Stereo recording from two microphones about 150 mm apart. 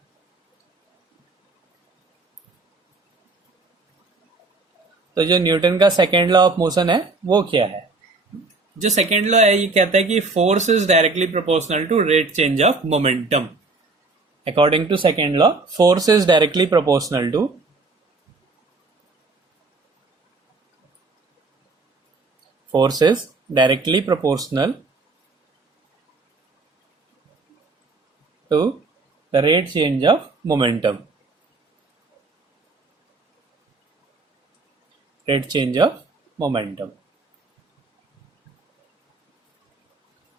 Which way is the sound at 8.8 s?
50° right (ahead or behind).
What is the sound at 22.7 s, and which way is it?
Speech, 25° right (ahead or behind).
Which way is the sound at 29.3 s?
30° right (ahead or behind).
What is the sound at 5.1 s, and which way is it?
Speech, 25° right (ahead or behind).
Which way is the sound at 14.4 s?
35° right (ahead or behind).